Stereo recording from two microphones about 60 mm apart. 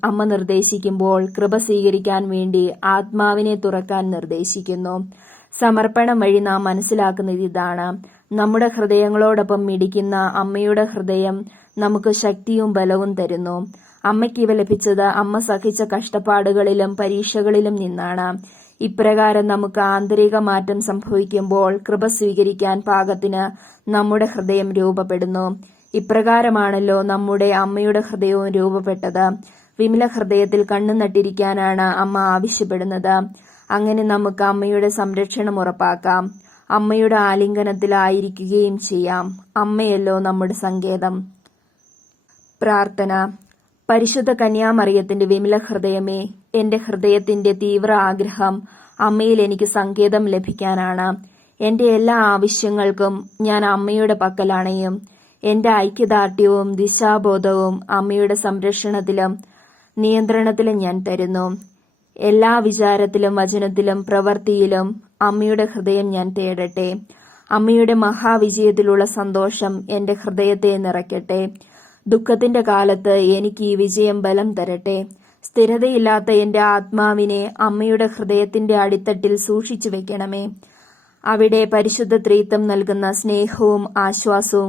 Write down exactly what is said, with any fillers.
അമ്മ നിർദ്ദേശിക്കുമ്പോൾ കൃപ സ്വീകരിക്കാൻ വേണ്ടി ആത്മാവിനെ തുറക്കാൻ നിർദ്ദേശിക്കുന്നു. സമർപ്പണം വഴി നാം മനസ്സിലാക്കുന്നത് ഇതാണ്: നമ്മുടെ ഹൃദയങ്ങളോടൊപ്പം മിടിക്കുന്ന അമ്മയുടെ ഹൃദയം നമുക്ക് ശക്തിയും ബലവും തരുന്നു. അമ്മയ്ക്ക് ഇവ ലഭിച്ചത് അമ്മ സഹിച്ച കഷ്ടപ്പാടുകളിലും പരീക്ഷകളിലും നിന്നാണ്. ഇപ്രകാരം നമുക്ക് ആന്തരിക മാറ്റം സംഭവിക്കുമ്പോൾ കൃപ സ്വീകരിക്കാൻ പാകത്തിന് നമ്മുടെ ഹൃദയം രൂപപ്പെടുന്നു. ഇപ്രകാരമാണല്ലോ നമ്മുടെ അമ്മയുടെ ഹൃദയവും രൂപപ്പെട്ടത്. വിമല ഹൃദയത്തിൽ കണ്ണു നട്ടിരിക്കാനാണ് അമ്മ ആവശ്യപ്പെടുന്നത്. അങ്ങനെ നമുക്ക് അമ്മയുടെ സംരക്ഷണം ഉറപ്പാക്കാം. അമ്മയുടെ ആലിംഗനത്തിലായിരിക്കുകയും ചെയ്യാം. അമ്മയല്ലോ നമ്മുടെ സങ്കേതം. പ്രാർത്ഥന. പരിശുദ്ധ കന്യാമറിയത്തിന്റെ വിമല ഹൃദയമേ, എന്റെ ഹൃദയത്തിന്റെ തീവ്ര ആഗ്രഹം അമ്മയിൽ എനിക്ക് സങ്കേതം ലഭിക്കാനാണ്. എന്റെ എല്ലാ ആവശ്യങ്ങൾക്കും ഞാൻ അമ്മയുടെ പക്കലണയും. എന്റെ ഐക്യദാർഢ്യവും ദിശാബോധവും അമ്മയുടെ സംരക്ഷണത്തിലും നിയന്ത്രണത്തിലും ഞാൻ തരുന്നു. എല്ലാ വിചാരത്തിലും വചനത്തിലും പ്രവൃത്തിയിലും അമ്മയുടെ ഹൃദയം ഞാൻ തേടട്ടെ. അമ്മയുടെ മഹാവിജയത്തിലുള്ള സന്തോഷം എന്റെ ഹൃദയത്തെ നിറയ്ക്കട്ടെ. ദുഃഖത്തിന്റെ കാലത്ത് എനിക്ക് ഈ വിജയം ബലം തരട്ടെ. സ്ഥിരതയില്ലാത്ത എന്റെ ആത്മാവിനെ അമ്മയുടെ ഹൃദയത്തിന്റെ അടിത്തട്ടിൽ സൂക്ഷിച്ചു വെക്കണമേ. അവിടെ പരിശുദ്ധ ത്രിത്വം നൽകുന്ന സ്നേഹവും ആശ്വാസവും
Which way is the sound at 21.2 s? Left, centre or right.
Left.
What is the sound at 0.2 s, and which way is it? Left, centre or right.
A woman's voice, left.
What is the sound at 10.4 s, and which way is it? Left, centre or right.
A woman's voice, left.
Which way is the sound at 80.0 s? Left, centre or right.
Left.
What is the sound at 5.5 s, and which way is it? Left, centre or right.
A woman's voice, left.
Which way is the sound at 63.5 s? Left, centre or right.
Left.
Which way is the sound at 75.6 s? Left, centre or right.
Left.